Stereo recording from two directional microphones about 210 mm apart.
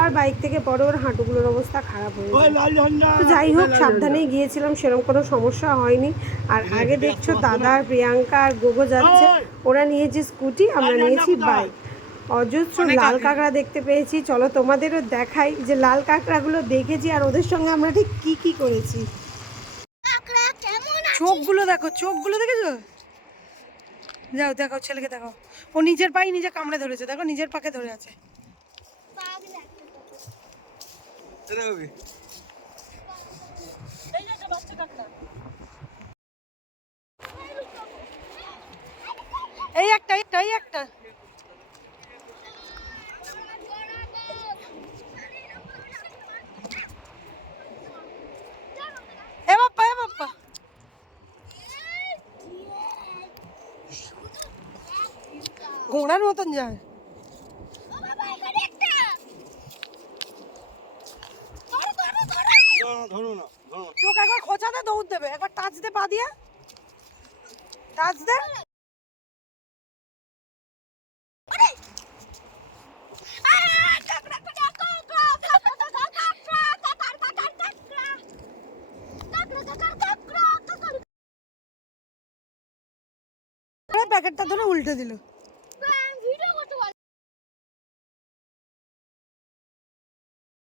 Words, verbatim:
আর bike থেকে পরে ওর হাঁটুগুলোর অবস্থা খারাপ হয়ে যায়। তো যাই হোক, সাবধানেই গিয়েছিলাম, সেরকম কোনো সমস্যা হয়নি। আর আগে দেখছো দাদা, প্রিয়াঙ্কা আর গোগো যাচ্ছে, ওরা নিয়েছে স্কুটি, আমরা নিয়েছি বাইক। অজস্র লাল কাঁকড়া দেখতে পেয়েছি, চলো তোমাদেরও দেখাই যে লাল কাঁকড়াগুলো দেখেছি আর ওদের সঙ্গে আমরা ঠিক কী কী করেছি। চোখগুলো দেখো, চোখগুলো দেখেছো? যাও দেখো, ছেলেকে দেখো, ও নিজের পায়ে নিজে কামড়ে ধরেছে, দেখো নিজের পাকে ধরে আছে। এই একটা একটা এই একটা এ বাপ্পা এ বাপ্পা ঘোড়ার মতন যায়। চোখ একবার খোঁচা দে, দৌড় দেবে, একবার টাচ দে, পা দিয়ে টাচ দে। প্যাকেটটা ধরে উল্টে দিল।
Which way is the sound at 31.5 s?
55° right (ahead or behind).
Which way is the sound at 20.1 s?
55° left (ahead or behind).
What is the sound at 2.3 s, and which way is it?
A woman's voice, 40° right (ahead or behind).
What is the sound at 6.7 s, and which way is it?
A woman's voice, 40° right (ahead or behind).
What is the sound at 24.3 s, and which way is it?
A man's voice, 5° right (ahead or behind).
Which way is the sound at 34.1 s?
50° right (ahead or behind).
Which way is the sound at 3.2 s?
50° right (ahead or behind).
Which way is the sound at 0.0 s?
50° right (ahead or behind).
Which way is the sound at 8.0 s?
5° right (ahead or behind).